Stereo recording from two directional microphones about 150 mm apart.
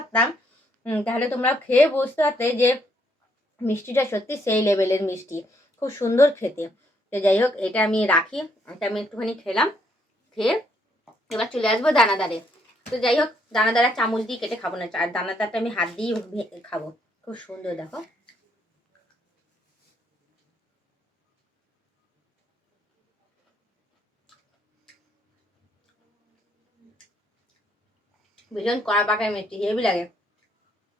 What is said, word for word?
থাকতাম তাহলে তোমরা খেয়ে বুঝতে পারতে যে মিষ্টিটা সত্যি সেই লেভেলের মিষ্টি, খুব সুন্দর খেতে। তো যাই হোক, এটা আমি রাখি, এটা আমি একটুখানি খেলাম, খেয়ে এবার চলে আসবো দানাদারে। তো যাই হোক, দানাদারা চামচ দিয়ে কেটে খাবো না, আর দানাদারটা আমি হাত দিয়েই খাবো, খুব সুন্দর। দেখো ভীষণ কড়া পাকায় মিষ্টি, হেভি লাগে।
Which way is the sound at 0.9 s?
10° left (ahead or behind).